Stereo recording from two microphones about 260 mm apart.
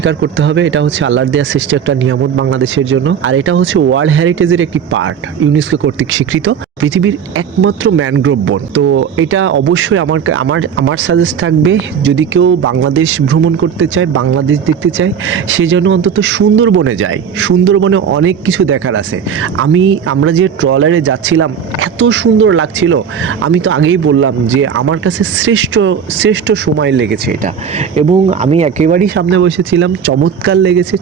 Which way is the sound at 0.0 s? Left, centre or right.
Right.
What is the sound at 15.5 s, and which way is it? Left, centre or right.
Speech, right.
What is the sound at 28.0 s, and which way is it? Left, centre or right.
Speech, right.